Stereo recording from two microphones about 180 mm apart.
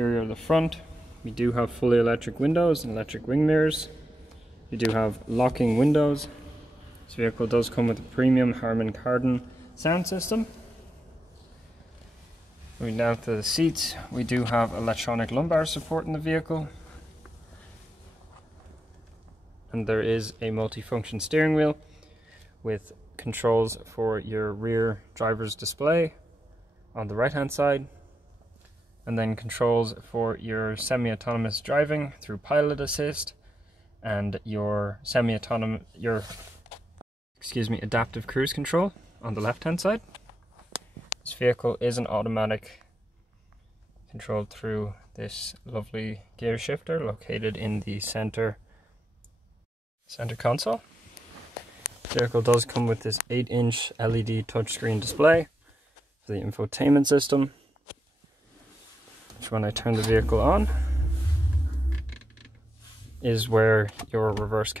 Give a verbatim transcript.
Interior of the front, we do have fully electric windows and electric wing mirrors. We do have locking windows. This vehicle does come with a premium Harman Kardon sound system. Moving down to the seats, we do have electronic lumbar support in the vehicle. And there is a multifunction steering wheel with controls for your rear driver's display on the right hand side, and then controls for your semi-autonomous driving through Pilot Assist and your semi-autonomous your excuse me adaptive cruise control on the left hand side. This vehicle is an automatic, controlled through this lovely gear shifter located in the center center console. The vehicle does come with this eight inch L E D touchscreen display for the infotainment system, which when I turn the vehicle on is where your reverse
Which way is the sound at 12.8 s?
Centre (ahead or behind).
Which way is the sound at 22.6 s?
10° right (ahead or behind).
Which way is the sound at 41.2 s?
10° left (ahead or behind).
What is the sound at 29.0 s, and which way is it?
Speech, 10° right (ahead or behind).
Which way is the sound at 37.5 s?
5° right (ahead or behind).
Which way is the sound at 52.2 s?
10° right (ahead or behind).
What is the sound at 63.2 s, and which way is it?
Speech, 10° right (ahead or behind).